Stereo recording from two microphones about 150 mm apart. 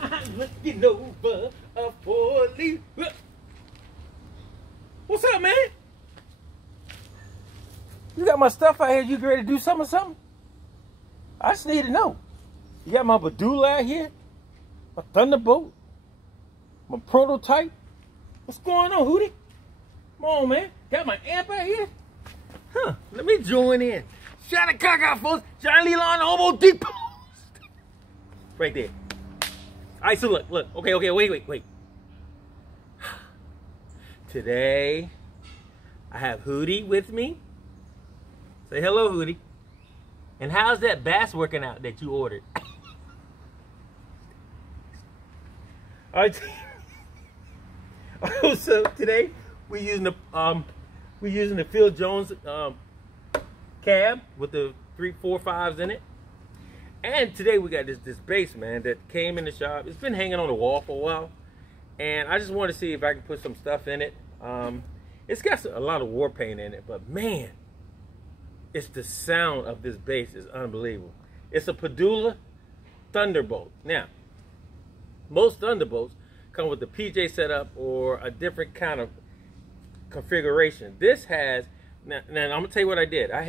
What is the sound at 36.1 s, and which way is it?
Speech, 10° left (ahead or behind).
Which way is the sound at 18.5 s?
55° left (ahead or behind).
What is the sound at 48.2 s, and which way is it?
Speech, 20° left (ahead or behind).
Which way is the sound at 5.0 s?
65° right (ahead or behind).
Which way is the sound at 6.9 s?
60° right (ahead or behind).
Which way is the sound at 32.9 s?
10° left (ahead or behind).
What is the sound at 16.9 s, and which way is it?
A man's voice, 35° left (ahead or behind).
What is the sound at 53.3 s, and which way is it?
Tick-tock, 30° left (ahead or behind).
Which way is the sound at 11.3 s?
20° left (ahead or behind).